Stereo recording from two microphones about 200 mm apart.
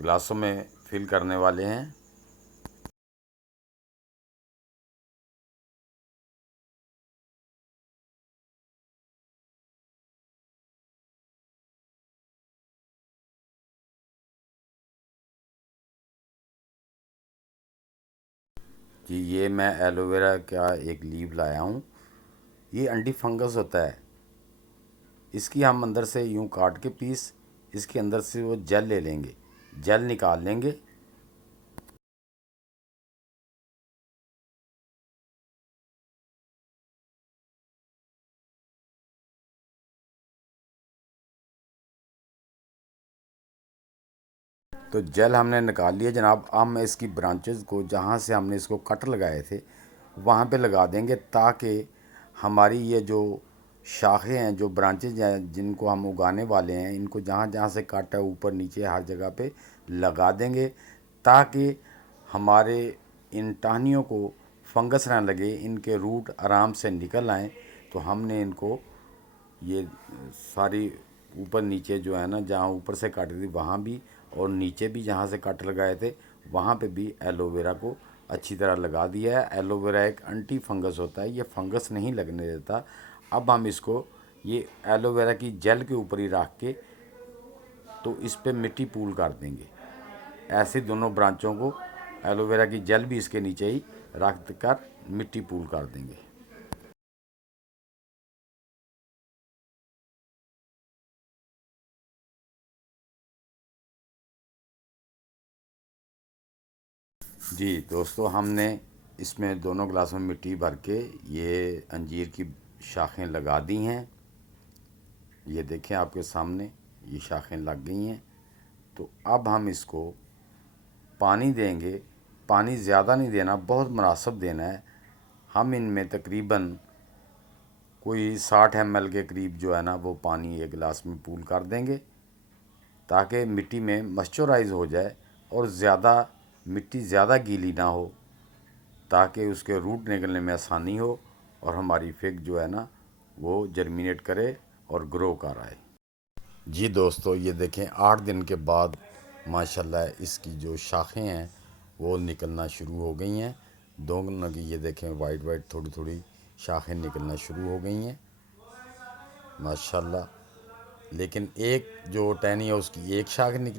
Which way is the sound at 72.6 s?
45° right (ahead or behind).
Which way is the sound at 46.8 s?
15° right (ahead or behind).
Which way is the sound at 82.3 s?
70° right (ahead or behind).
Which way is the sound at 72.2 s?
55° right (ahead or behind).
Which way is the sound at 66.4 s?
20° right (ahead or behind).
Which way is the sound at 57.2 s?
20° right (ahead or behind).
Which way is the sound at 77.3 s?
60° right (ahead or behind).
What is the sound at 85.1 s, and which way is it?
Speech, 60° right (ahead or behind).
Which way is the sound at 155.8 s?
35° right (ahead or behind).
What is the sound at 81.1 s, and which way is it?
Speech, 60° right (ahead or behind).